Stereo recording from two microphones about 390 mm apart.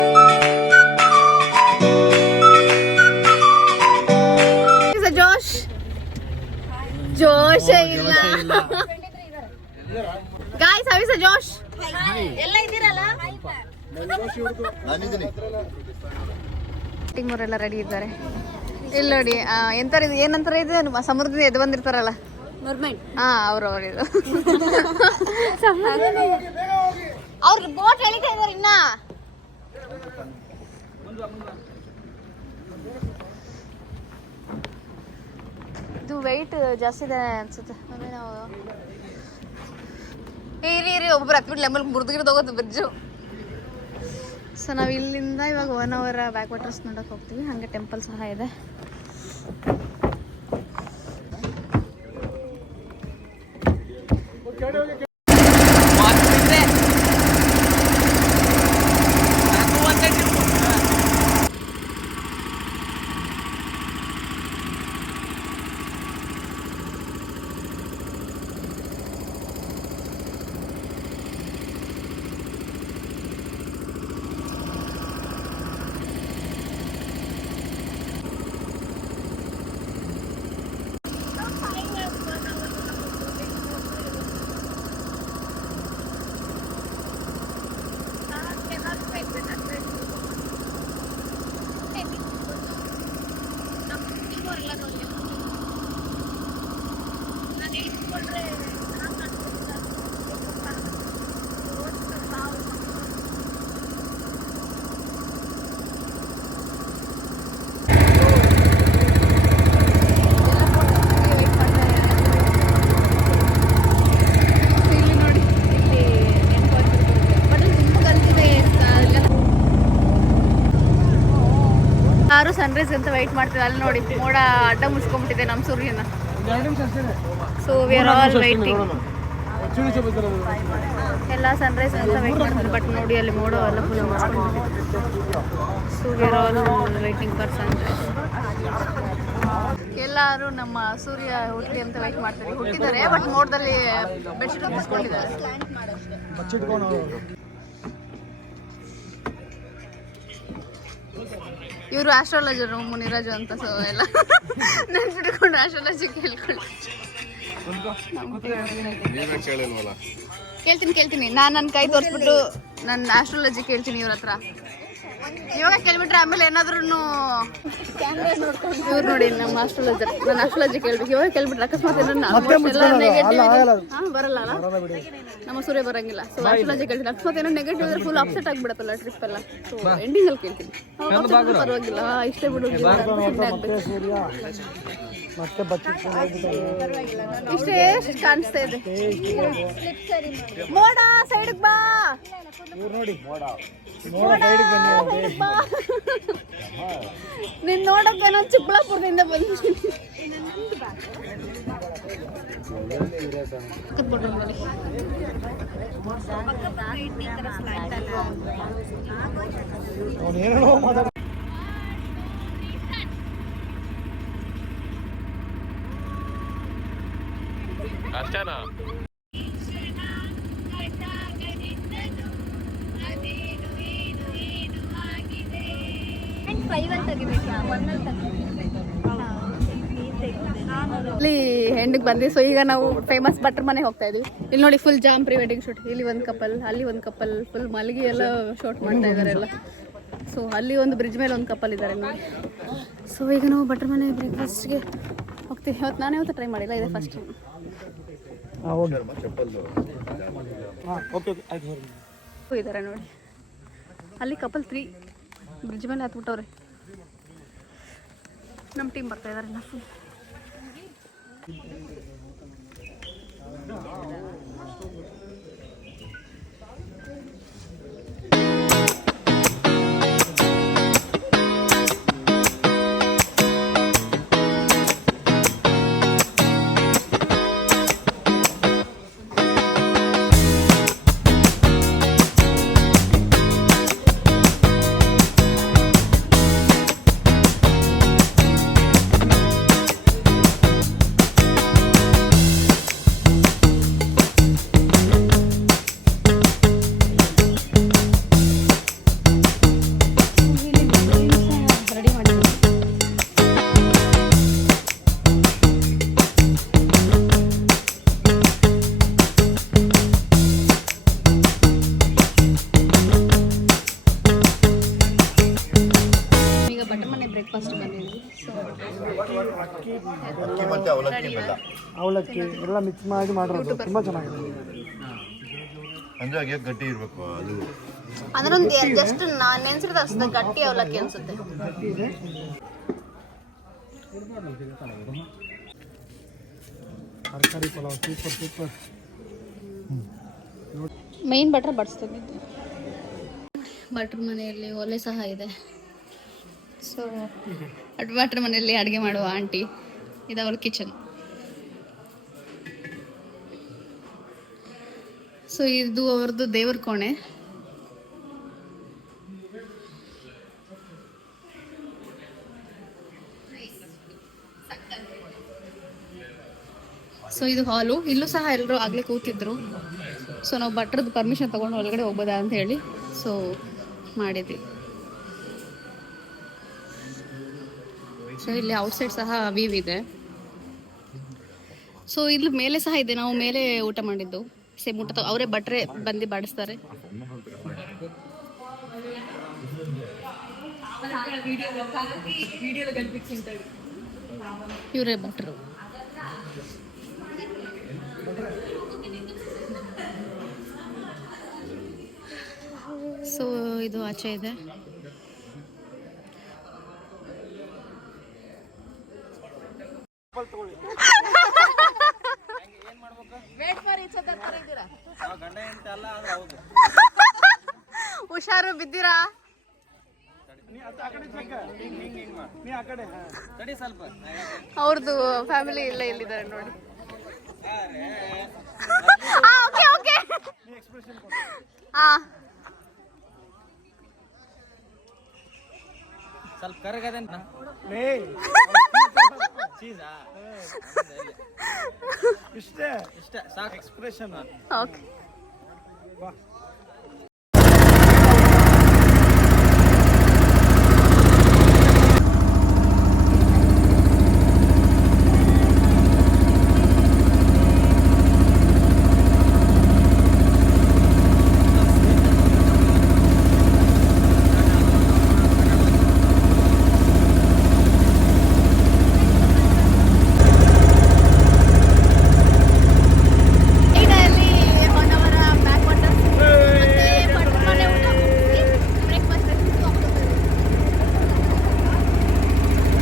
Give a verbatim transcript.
ಜೋಶ್ ಜೋಶ್ ಇಲ್ಲ ಗಾಯ್ಸ್ ಹವಿಸ ಜೋಶ್ ಎಲ್ಲ ಇದ್ದೀರಲ್ಲ ಟೀಮವರೆಲ್ಲ ರೆಡಿ ಇದ್ದಾರೆ. ಇಲ್ಲಿ ನೋಡಿ ಎಂತಾರ ಇದು ಏನಂತಾರ ಇದು ಸಮುದ್ರದಿಂದ ಎದ್ದು ಬಂದಿರ್ತಾರಲ್ಲ ಹಾ ಅವ್ರು ಅವ್ರ ಇದು ಅವ್ರ ಬೋಟ್ ಎಳಿತಾ ಇದಾರೆ ಇನ್ನ. ಇದು ವೆಯ್ಟ್ ಜಾಸ್ತಿ ಇದೆ ಅನ್ಸುತ್ತೆ. ಅದೇ ನಾವು ಇರಿ ಇರಿ ಒಬ್ಬರು ಹತ್ಬಿಟ್ಟು ಲೆಮಲ್ ಮುರಿದ್ಗಿರ್ದು ಹೋಗೋದು ಬ್ರಿಡ್ಜು. ಸೊ ನಾವು ಇಲ್ಲಿಂದ ಇವಾಗ ಒನ್ ಅವರ್ ಬ್ಯಾಕ್ ವಾಟರ್ಸ್ ನೋಡೋಕೆ ಹೋಗ್ತೀವಿ. ಹಾಗೆ ಟೆಂಪಲ್ ಸಹ ಇದೆ. ಯಾರು ಸನ್ರೈಸ್ ಅಂತ ವೆಯ್ಟ್ ಮಾಡ್ತಿದ್ದೆ. ಅಲ್ಲಿ ನೋಡಿ ಮೋಡ ಅಡ್ಡ ಮುಚ್ಕೊಂಡ್ಬಿಟ್ಟಿದೆ ನಮ್ಮ ಸೂರ್ಯನ. So we are all waiting. ಎಲ್ಲ ಸನ್ರೈಸ್ ಅಂತ ವೆಯ್ಟ್ ಮಾಡ್ತಿದ್ದೆ. ಬಟ್ ನೋಡಿ ಅಲ್ಲಿ ಮೋಡ ಎಲ್ಲ full ಮುಚ್ಕೊಂಡ್ಬಿಟ್ಟಿದೆ. So we are all waiting for Sunrise. ಎಲ್ಲರೂ ನಮ್ಮ ಸೂರ್ಯ ಹುಟ್ಟಿ ಅಂತ ವೆಯ್ಟ್ ಮಾಡ್ತಾರೆ. ಹುಟ್ಟಿದ್ದಾರೆ ಬಟ್ ಮೋಡದಲ್ಲಿ ಬೆಡ್ಶೀಟ್ ಮುಚ್ಕೊಂಡಿದ್ದಾರೆ. ಇವರು ಆಸ್ಟ್ರಾಲಜರು ಮುನಿರಾಜು ಅಂತ. ಸೊ ಎಲ್ಲ ನೆನ್ಪಿಟ್ಕೊಂಡು ಆಸ್ಟ್ರಾಲಜಿ ಕೇಳ್ಕೊಳ್ಳಿ. ಕೇಳ್ತೀನಿ ಕೇಳ್ತೀನಿ ನಾನು ನನ್ನ ಕೈ ತೋರಿಸ್ಬಿಟ್ಟು ನನ್ನ ಆಸ್ಟ್ರಾಲಜಿ ಕೇಳ್ತೀನಿ ಇವ್ರ ಹತ್ರ. ಇವಾಗ ಕೇಳ್ಬಿಟ್ರೆ ಆಮೇಲೆ ಏನಾದ್ರೂ ಇವ್ರು ನೋಡಿ ನಮ್ಮ ಆಸ್ಟ್ರಾಲಜರ್. ನನ್ನ ಆಸ್ಟ್ರಾಲಜಿ ಕೇಳ್ಬೇಕು. ಇವಾಗ ಕೇಳ್ಬಿಟ್ರೆ ಅಕಸ್ಮಾತ್ ಬರಲ್ಲ ನಮ್ಮ ಸೂರ್ಯ ಬರಂಗಿಲ್ಲ. ಸೊ ಆಸ್ಟ್ರಾಲಜಿ ಕೇಳ್ತೀನಿ. ಅಕಸ್ಮಾತ್ ಏನೋ ನೆಗೆಟಿವ್ ಇದ್ರೆ ಫುಲ್ ಅಪ್ಸೆಟ್ ಆಗಿಬಿಡತ್ತಲ್ಲ ಟ್ರಿಪ್ ಎಲ್ಲ. ಸೊ ಎಂಡಿಂಗ್ ಅಲ್ಲಿ ಕೇಳ್ತೀನಿ. ಪರವಾಗಿಲ್ಲ ಇಷ್ಟೇ ಬಿಡು ಇಷ್ಟೇ ಎಷ್ಟು ಕಾಣಿಸ್ತಾ ಇದೆ. ಮೋಡ ಸೈಡ್ ಬಾ ನೀನ್ ನೋಡಕ್ಕೆ ನಾನು ಚಿಕ್ಕಬಳ್ಳಾಪುರದಿಂದ ಬಂದಿದ್ದೀನಿ. ಅಷ್ಟೇನಾ? ಇಲ್ಲಿ ಹೆಂಡಿಗೆ ಬಂದ್ವಿ. ಸೊ ಈಗ ನಾವು ಫೇಮಸ್ ಭಟ್ರ ಮನೆಗೆ ಹೋಗ್ತಾ ಇದೀವಿ. ಇಲ್ಲಿ ನೋಡಿ full jam pre wedding shoot. ಇಲ್ಲಿ ಒಂದು ಕಪಲ್, ಅಲ್ಲಿ ಒಂದು ಕಪಲ್, ಫುಲ್ ಮಲಗಿ ಎಲ್ಲ ಶೂಟ್ ಮಾಡ್ತಾ ಇದಾರೆ ಎಲ್ಲ. ಸೊ ಅಲ್ಲಿ ಒಂದು ಬ್ರಿಡ್ಜ್ ಮೇಲೆ ಒಂದು ಕಪಲ್ ಇದ್ದಾರೆ ನೋಡಿ. ಸೊ ಈಗ ನಾವು ಭಟ್ರ ಮನೆ ಬ್ರೇಕ್ಫಾಸ್ಟ್ಗೆ ಹೋಗ್ತೀವಿ. ಇವತ್ತು ನಾನೇ ಇವತ್ತು ಟ್ರೈ ಮಾಡಿಲ್ಲ, ಇದೆ ಫಸ್ಟ್ ಟೈಮ್. ಇದ್ದಾರೆ ನೋಡಿ ಅಲ್ಲಿ ಕಪಲ್ ತ್ರೀ ಬ್ರಿಡ್ಜ್ ಮೇಲೆ ಹತ್ಬಿಟ್ಟವ್ರೆ. ನಮ್ಮ ಟೀಮ್ ಬರ್ತಾ ಇದಾರೆ ನಾ ಫುಲ್ ಅವಲಕ್ಕಿ ಎಲ್ಲ ಮಿಕ್ಸ್ ಮಾಡಿ ಮಾಡಿರೋದು ತುಂಬ ಚೆನ್ನಾಗಿದೆ. ಅಂದ್ರೆ ಗಟ್ಟಿ ಇರಬೇಕು ಅದು ಅಂದ್ರೆ ಒಂದು ಜಸ್ಟ್ ನಾನು ನೆನೆಸಿರೋದು ಅಷ್ಟೇ ಗಟ್ಟಿ ಅವಲಕ್ಕಿ ಅನ್ಸುತ್ತೆ. ಗಟ್ಟಿ ಇದೆ ತರಕಾರಿ pulao super super. Main butter ಬಡಿಸ್ತಿದ್ದೆ. Butter ಮನೆಯಲ್ಲಿ ಒಲೆ ಸಹ ಇದೆ. ಸೊ ಬಟ್ರ್ ಮನೆಯಲ್ಲಿ ಅಡುಗೆ ಮಾಡುವ ಆಂಟಿ ಇದು ಅವ್ರ ಕಿಚನ್. ಸೊ ಇದು ಅವ್ರದ್ದು ದೇವ್ರ ಕೋಣೆ. ಸೊ ಇದು ಹಾಲು. ಇಲ್ಲೂ ಸಹ ಎಲ್ಲರೂ ಆಗಲೇ ಕೂತಿದ್ರು. ಸೊ ನಾವು ಭಟ್ರದ್ದು ಪರ್ಮಿಷನ್ ತೊಗೊಂಡು ಒಳಗಡೆ ಹೋಗ್ಬೋದಾ ಅಂತ ಹೇಳಿ ಸೊ ಮಾಡಿದ್ವಿ. ಸೊ ಇಲ್ಲಿ ಔಟ್ಸೈಡ್ ಸಹ ವ್ಯೂ ಇದೆ. ಸೊ ಇಲ್ಲಿ ಮೇಲೆ ಸಹ ಇದೆ. ನಾವು ಮೇಲೆ ಊಟ ಮಾಡಿದ್ದು ಸೇಮ್ ಊಟ ಅವರೇ ಭಟ್ರೆ ಬಂದು ಬಾಡಿಸ್ತಾರೆ. ಇವರೇ ಭಟ್ರು. ಸೊ ಇದು ಆಚೆ ಇದೆ. ಹುಷಾರು ಬಿದ್ದೀರಾ? ಅವ್ರದ್ದು ಫ್ಯಾಮಿಲಿ ಇಲ್ಲ ಇಲ್ಲಿದ್ದಾರೆ ನೋಡಿ. ಸ್ವಲ್ಪ ಕರಗದಂತ ಇಷ್ಟೇ ಇಷ್ಟೇ ಸಾಕು ಎಕ್ಸ್ಪ್ರೆಷನ್. ಓಕೆ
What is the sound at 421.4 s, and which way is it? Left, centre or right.
Speech, centre.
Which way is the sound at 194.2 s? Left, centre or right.
Centre.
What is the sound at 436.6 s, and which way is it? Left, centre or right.
Speech, centre.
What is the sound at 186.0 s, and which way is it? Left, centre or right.
Speech, left.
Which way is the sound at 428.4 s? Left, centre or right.
Centre.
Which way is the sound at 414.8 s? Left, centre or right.
Centre.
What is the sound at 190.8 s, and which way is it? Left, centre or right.
A woman's voice, centre.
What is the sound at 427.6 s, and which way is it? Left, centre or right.
Speech, left.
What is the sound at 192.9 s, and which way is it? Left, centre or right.
A woman's voice, centre.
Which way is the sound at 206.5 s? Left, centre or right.
Left.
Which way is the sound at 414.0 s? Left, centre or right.
Left.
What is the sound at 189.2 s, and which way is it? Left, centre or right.
Speech, left.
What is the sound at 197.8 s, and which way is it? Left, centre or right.
A woman's voice, centre.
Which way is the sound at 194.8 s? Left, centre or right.
Centre.